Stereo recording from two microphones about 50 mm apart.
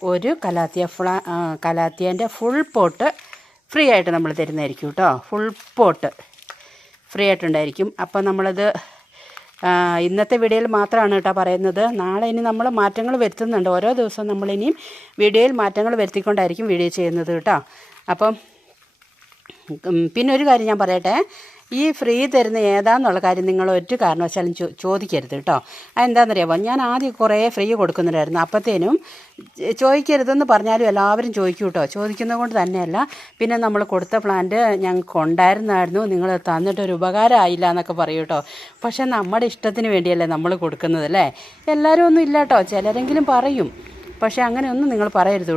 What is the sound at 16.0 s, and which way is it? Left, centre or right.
Speech, centre.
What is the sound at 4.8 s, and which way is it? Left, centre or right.
Speech, centre.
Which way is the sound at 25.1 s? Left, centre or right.
Centre.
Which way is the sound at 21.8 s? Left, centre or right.
Centre.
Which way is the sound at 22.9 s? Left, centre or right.
Centre.